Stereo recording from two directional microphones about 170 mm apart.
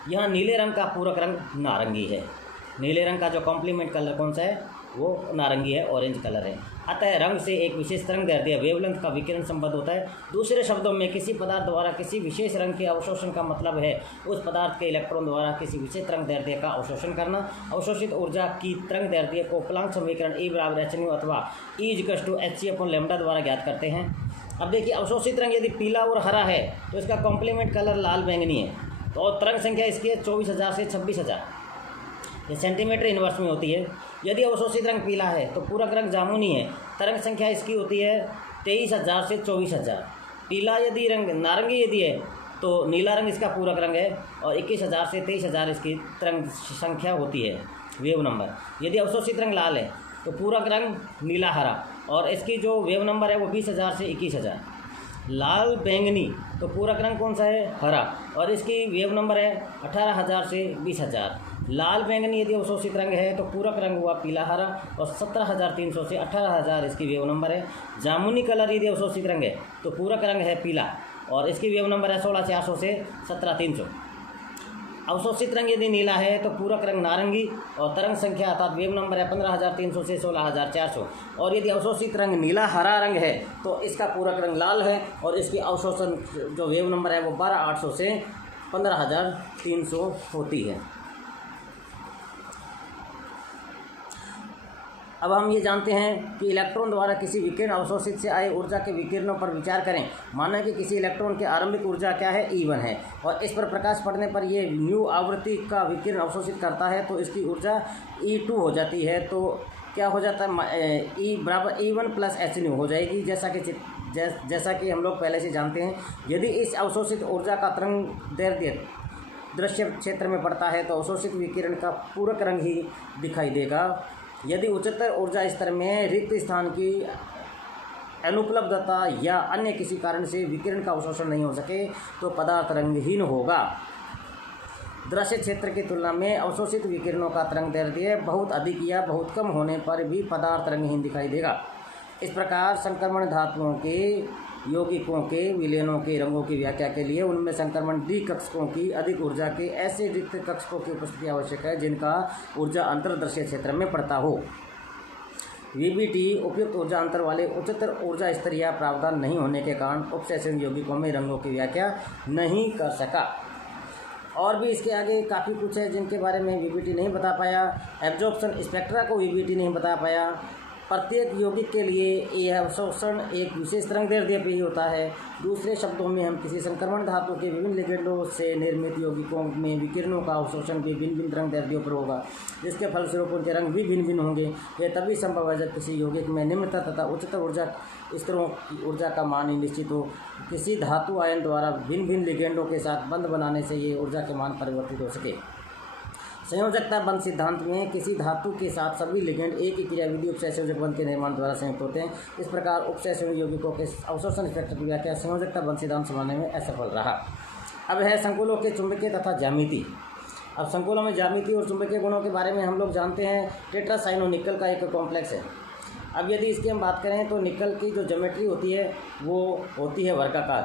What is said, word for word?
यहाँ नीले रंग का पूरक रंग नारंगी है। नीले रंग का जो कॉम्प्लीमेंट कलर कौन सा है, वो नारंगी है, ऑरेंज कलर है। अतः रंग से एक विशेष तरंगदैर्ध्य वेवलेंथ का विकिरण संबंध होता है। दूसरे शब्दों में किसी पदार्थ द्वारा किसी विशेष रंग के अवशोषण का मतलब है उस पदार्थ के इलेक्ट्रॉन द्वारा किसी विशेष तरंगदैर्ध्य का अवशोषण करना। अवशोषित ऊर्जा की तरंगदैर्ध्य को प्लांक समीकरण ई बराबर एच न्यू अथवा E equals to H C upon lambda द्वारा ज्ञात करते हैं। अब देखिए, अवशोषित रंग यदि पीला और हरा है तो इसका कॉम्प्लीमेंट कलर लाल बैंगनी है, तो तरंग संख्या इसकी है चौबीस हज़ार से छब्बीस हज़ार, ये सेंटीमीटर इन्वर्स में होती है। यदि अवशोषित रंग पीला है तो पूरक रंग जामुनी है, तरंग संख्या इसकी होती है तेईस हज़ार से चौबीस हज़ार। पीला यदि रंग नारंगी यदि है तो नीला रंग इसका पूरक रंग है और इक्कीस हज़ार से तेईस हज़ार इसकी तरंग संख्या होती है, वेव नंबर। यदि अवशोषित रंग लाल है तो पूरक रंग नीला हरा और इसकी जो वेव नंबर है वो बीस हज़ार से इक्कीस हज़ार। लाल बैंगनी तो पूरक रंग कौन सा है, हरा, और इसकी वेव नंबर है अठारह हज़ार से बीस हज़ार। लाल बैंगनी यदि अवशोषित रंग है तो पूरक रंग हुआ पीला हरा और सत्रह हज़ार तीन सौ से अठारह हज़ार इसकी वेव नंबर है। जामुनी कलर यदि अवशोषित रंग है तो पूरक रंग है पीला और इसकी वेव नंबर है सोलह चार सौ से सत्रह तीन सौ। अवशोषित रंग यदि नीला है तो पूरक रंग नारंगी और तरंग संख्या अर्थात वेव नंबर है पंद्रह हज़ार तीन सौ से सोलह हज़ार चार सौ। और यदि अवशोषित रंग नीला हरा रंग है तो इसका पूरक रंग लाल है और इसकी अवशोषण जो वेव नंबर है वो बारह आठ सौ से पंद्रह हज़ार तीन सौ होती है। अब हम ये जानते हैं कि इलेक्ट्रॉन द्वारा किसी विकिरण अवशोषित से आए ऊर्जा के विकिरणों पर विचार करें। माना कि किसी इलेक्ट्रॉन की आरंभिक ऊर्जा क्या है, ई वन है, और इस पर प्रकाश पड़ने पर ये न्यू आवृत्ति का विकिरण अवशोषित करता है तो इसकी ऊर्जा ई टू हो जाती है। तो क्या हो जाता है, ई बराबर E one plus H new हो जाएगी, जैसा कि जैसा कि हम लोग पहले से जानते हैं। यदि इस अवशोषित ऊर्जा का तरंगदैर्ध्य दृश्य क्षेत्र में पड़ता है तो अवशोषित विकिरण का पूरक रंग ही दिखाई देगा। यदि उच्चतर ऊर्जा स्तर में रिक्त स्थान की अनुपलब्धता या अन्य किसी कारण से विकिरण का अवशोषण नहीं हो सके तो पदार्थ रंगहीन होगा। दृश्य क्षेत्र की तुलना में अवशोषित विकिरणों का तरंगदैर्ध्य बहुत अधिक या बहुत कम होने पर भी पदार्थ रंगहीन दिखाई देगा। इस प्रकार संक्रमण धातुओं के यौगिकों के विलयनों के रंगों की व्याख्या के लिए उनमें संक्रमण डी कक्षकों की अधिक ऊर्जा के ऐसे रिक्त कक्षकों की उपस्थिति आवश्यक है जिनका ऊर्जा अंतर दृश्य क्षेत्र में पड़ता हो। वीबीटी उपयुक्त ऊर्जा अंतर वाले उच्चतर ऊर्जा स्तर या प्रावधान नहीं होने के कारण उपसेचन यौगिकों में रंगों की व्याख्या नहीं कर सका। और भी इसके आगे काफ़ी कुछ है जिनके बारे में वीबीटी नहीं बता पाया। एब्जॉर्प्शन स्पेक्ट्रा को वीबीटी नहीं बता पाया। प्रत्येक यौगिक के लिए यह अवशोषण एक विशेष तरंगदैर्ध्य पे ही होता है। दूसरे शब्दों में हम किसी संक्रमण धातु के विभिन्न लिगेंडों से निर्मित यौगिकों में विकिरणों का अवशोषण भी भिन्न भिन्न तरंगदैर्ध्यों पर होगा, जिसके फलस्वरूप उनके रंग भी भिन्न भिन्न होंगे। यह तभी संभव है जब किसी यौगिक में निम्नतर तथा उच्चतर ऊर्जा स्तरों की ऊर्जा का मान ही निश्चित हो। किसी धातु आयन द्वारा भिन्न भिन्न लिगेंडों के साथ बंध बनाने से ये ऊर्जा के मान परिवर्तित हो सके। संयोजकता बंध सिद्धांत में किसी धातु के साथ सभी लिगेंड एक ही क्रियाविधि उपसहसंयोजक बंध के निर्माण द्वारा संयुक्त होते हैं। इस प्रकार उपसहसंयोजक यौगिकों के अवशोषण स्पेक्ट्रम की व्याख्या संयोजकता बंध सिद्धांत समझने में असफल रहा। अब है संकुलों के चुंबकीय तथा ज्यामिति। अब संकुलों में ज्यामिति और चुंबकीय गुणों के बारे में हम लोग जानते हैं। टेट्रासाइनो निकल का एक कॉम्प्लेक्स है। अब यदि इसकी हम बात करें तो निकल की जो ज्योमेट्री होती है वो होती है वर्गाकार।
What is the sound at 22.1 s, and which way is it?
A man's voice, 40° left (ahead or behind).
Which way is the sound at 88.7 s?
25° left (ahead or behind).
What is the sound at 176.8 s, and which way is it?
Speech, 25° left (ahead or behind).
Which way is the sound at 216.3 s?
30° left (ahead or behind).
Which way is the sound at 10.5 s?
35° left (ahead or behind).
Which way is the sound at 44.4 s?
40° left (ahead or behind).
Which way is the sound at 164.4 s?
20° left (ahead or behind).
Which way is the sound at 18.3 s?
40° left (ahead or behind).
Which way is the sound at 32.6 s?
40° left (ahead or behind).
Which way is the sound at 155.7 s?
25° left (ahead or behind).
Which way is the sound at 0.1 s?
40° left (ahead or behind).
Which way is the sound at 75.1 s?
40° left (ahead or behind).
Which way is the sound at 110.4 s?
20° left (ahead or behind).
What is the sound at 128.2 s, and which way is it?
A man's voice, 20° left (ahead or behind).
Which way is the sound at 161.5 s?
20° left (ahead or behind).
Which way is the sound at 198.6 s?
25° left (ahead or behind).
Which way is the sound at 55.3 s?
40° left (ahead or behind).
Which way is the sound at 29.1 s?
40° left (ahead or behind).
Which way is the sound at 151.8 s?
20° left (ahead or behind).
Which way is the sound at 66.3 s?
40° left (ahead or behind).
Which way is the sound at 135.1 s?
25° left (ahead or behind).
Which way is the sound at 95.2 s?
25° left (ahead or behind).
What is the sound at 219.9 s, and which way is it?
Speech, 30° left (ahead or behind).